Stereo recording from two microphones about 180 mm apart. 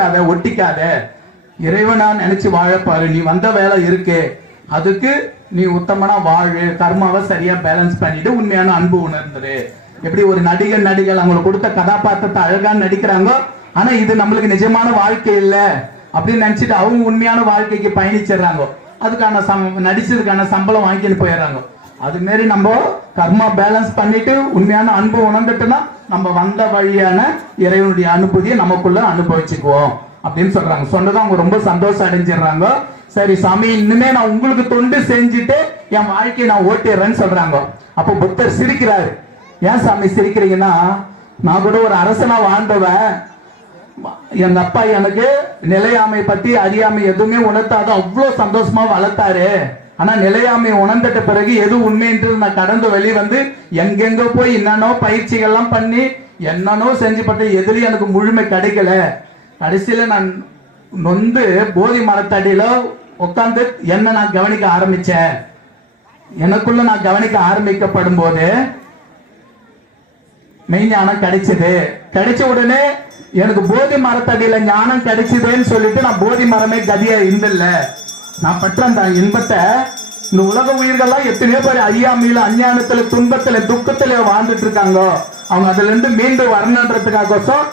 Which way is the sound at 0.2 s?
35° right (ahead or behind).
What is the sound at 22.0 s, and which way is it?
A man's voice, 35° right (ahead or behind).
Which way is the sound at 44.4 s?
30° right (ahead or behind).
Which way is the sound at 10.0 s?
35° right (ahead or behind).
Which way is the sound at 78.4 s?
30° right (ahead or behind).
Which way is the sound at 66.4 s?
30° right (ahead or behind).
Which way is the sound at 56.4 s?
35° right (ahead or behind).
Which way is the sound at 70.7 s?
30° right (ahead or behind).